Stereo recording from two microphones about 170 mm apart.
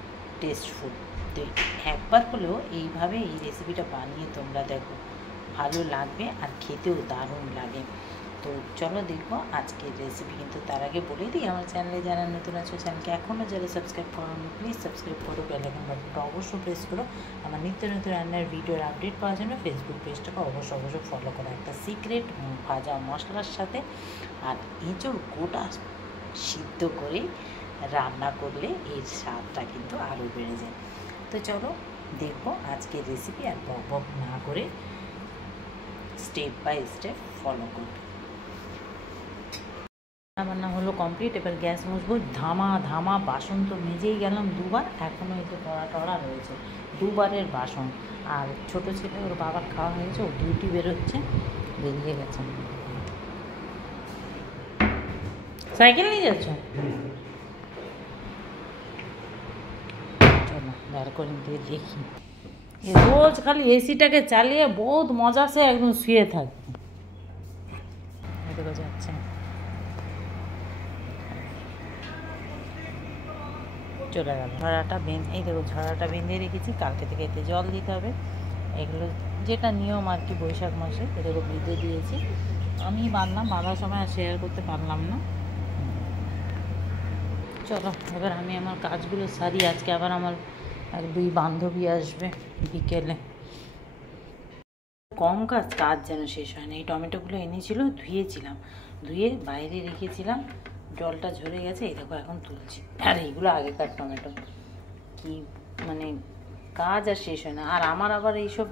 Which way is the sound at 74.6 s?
10° right (ahead or behind).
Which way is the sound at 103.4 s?
15° left (ahead or behind).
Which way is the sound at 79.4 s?
25° right (ahead or behind).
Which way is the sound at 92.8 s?
5° left (ahead or behind).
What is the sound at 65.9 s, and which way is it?
A woman's voice, 45° right (ahead or behind).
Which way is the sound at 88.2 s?
Centre (ahead or behind).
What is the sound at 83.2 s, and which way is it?
Speech, 15° right (ahead or behind).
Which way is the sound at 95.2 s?
5° left (ahead or behind).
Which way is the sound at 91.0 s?
10° right (ahead or behind).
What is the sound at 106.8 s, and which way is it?
A woman's voice, 5° left (ahead or behind).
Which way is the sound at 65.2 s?
20° right (ahead or behind).